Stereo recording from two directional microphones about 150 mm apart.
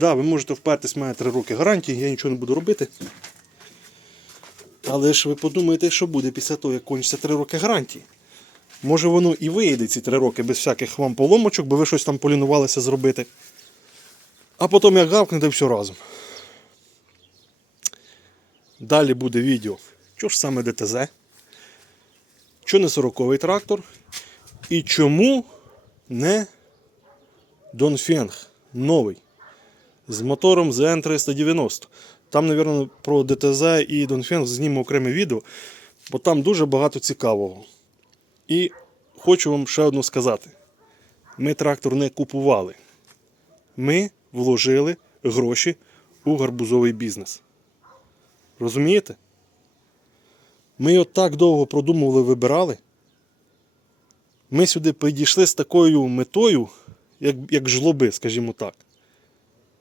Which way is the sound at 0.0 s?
Centre (ahead or behind).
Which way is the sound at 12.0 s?
5° right (ahead or behind).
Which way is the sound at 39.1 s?
5° left (ahead or behind).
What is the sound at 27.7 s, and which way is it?
A man's voice, 25° left (ahead or behind).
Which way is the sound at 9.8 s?
30° left (ahead or behind).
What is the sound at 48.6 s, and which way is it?
Speech, 15° left (ahead or behind).